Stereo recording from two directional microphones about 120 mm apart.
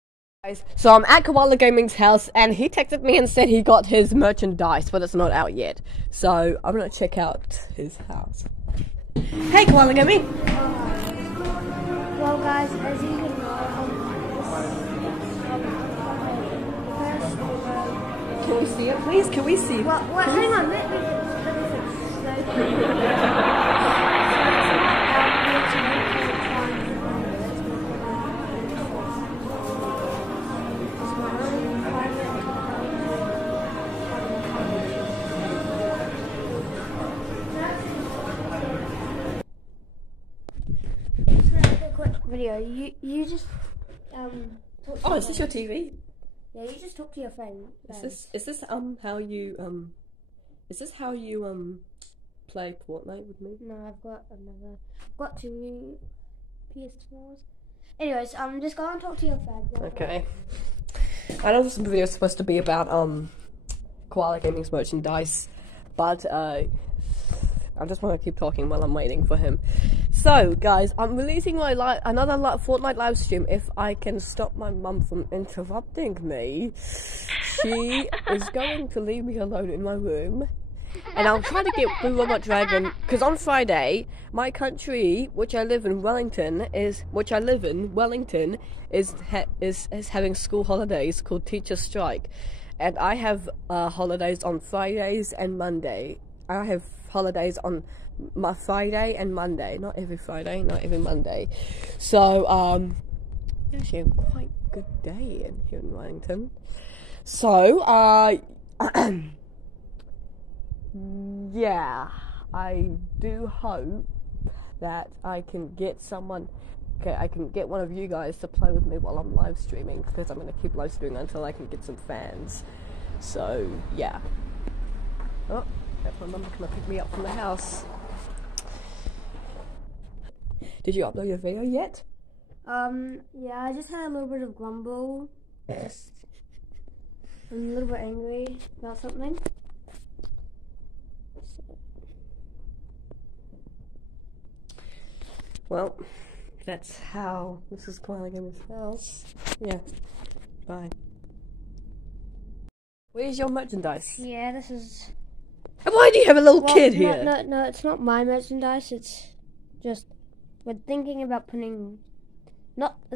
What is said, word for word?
Guys, so I'm at Koala Gaming's house, and he texted me and said he got his merchandise, but it's not out yet. So I'm gonna check out his house. Hey, Koala Gaming. Well, guys, as you can know, um, can we see it, please? Can we see it? Well, well hang on. Let me let me video. You you just um. Talk to oh, is this your T V? Yeah, you just talk to your friend. Is this is this um how you um, is this how you um, play Fortnite with me? No, I've got another. I've got two P S fours. Anyways, um, just go and talk to your friend. Okay. I know this video is supposed to be about um, Koala Gaming's merchandise, but uh, I just want to keep talking while I'm waiting for him. So, guys, I'm releasing my li another li Fortnite live stream if I can stop my mum from interrupting me. She is going to leave me alone in my room, and I'll try to get through Robot Dragon, because on Friday, my country, which I live in, Wellington, is which I live in, Wellington, is ha is is having school holidays called Teacher Strike, and I have uh, holidays on Fridays and Monday. I have holidays on my Friday and Monday, not every Friday, not every Monday. So, um, actually a quite good day in here in Wellington. So, uh, yeah, I do hope that I can get someone, okay, I can get one of you guys to play with me while I'm live streaming, because I'm going to keep live streaming until I can get some fans. So, yeah. Oh, that's my mum coming to pick me up from the house. Did you upload your video yet? Um, yeah, I just had a little bit of grumble. Just, I'm a little bit angry about something. So. Well, that's how this is Koala Gaming's house. Yeah, bye. Where's your merchandise? Yeah, this is... Why do you have a little well, kid here? No, no, no, it's not my merchandise, it's just... We're thinking about putting, not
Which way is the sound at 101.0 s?
30° right (ahead or behind).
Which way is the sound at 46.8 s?
15° right (ahead or behind).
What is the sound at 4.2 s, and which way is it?
A woman's voice, 5° left (ahead or behind).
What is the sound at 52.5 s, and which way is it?
Speech, 45° right (ahead or behind).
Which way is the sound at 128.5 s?
15° right (ahead or behind).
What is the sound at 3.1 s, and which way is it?
A woman's voice, 45° right (ahead or behind).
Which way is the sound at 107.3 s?
40° right (ahead or behind).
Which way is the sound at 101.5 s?
50° right (ahead or behind).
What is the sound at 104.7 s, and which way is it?
Speech, 25° left (ahead or behind).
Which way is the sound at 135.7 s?
80° right.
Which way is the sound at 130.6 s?
45° right (ahead or behind).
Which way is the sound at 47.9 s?
50° right (ahead or behind).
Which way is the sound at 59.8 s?
15° right (ahead or behind).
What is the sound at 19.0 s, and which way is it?
A woman's voice, centre (ahead or behind).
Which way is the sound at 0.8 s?
10° right (ahead or behind).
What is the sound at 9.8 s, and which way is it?
Speech, 85° right.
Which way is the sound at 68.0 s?
30° right (ahead or behind).